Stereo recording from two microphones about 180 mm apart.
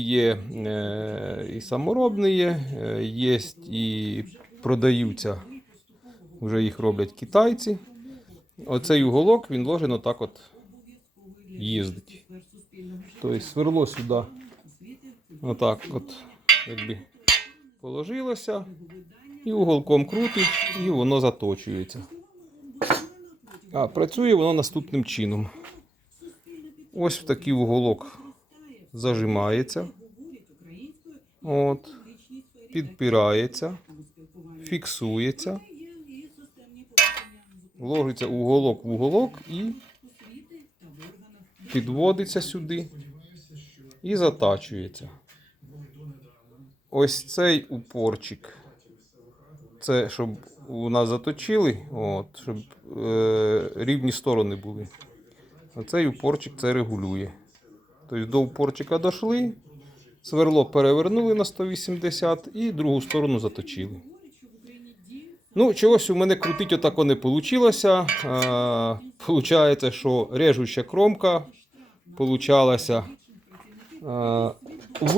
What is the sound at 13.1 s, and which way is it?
Speech, 20° right (ahead or behind).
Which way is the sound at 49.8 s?
5° right (ahead or behind).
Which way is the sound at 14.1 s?
40° right (ahead or behind).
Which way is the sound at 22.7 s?
35° right (ahead or behind).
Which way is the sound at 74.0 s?
25° right (ahead or behind).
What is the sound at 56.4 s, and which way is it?
Speech, 10° right (ahead or behind).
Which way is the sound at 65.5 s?
Centre (ahead or behind).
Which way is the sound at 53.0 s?
10° right (ahead or behind).